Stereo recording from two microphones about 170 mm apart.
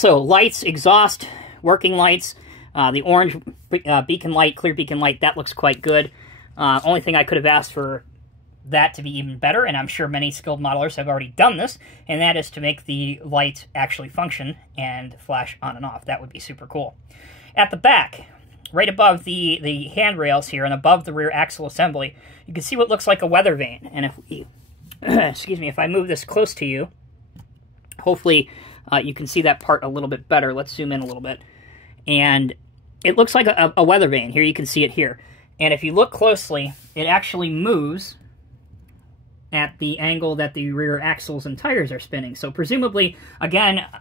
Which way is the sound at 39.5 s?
20° left (ahead or behind).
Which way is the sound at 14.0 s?
45° left (ahead or behind).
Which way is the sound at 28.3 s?
35° left (ahead or behind).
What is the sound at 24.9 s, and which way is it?
Speech, 35° left (ahead or behind).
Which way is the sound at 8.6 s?
45° left (ahead or behind).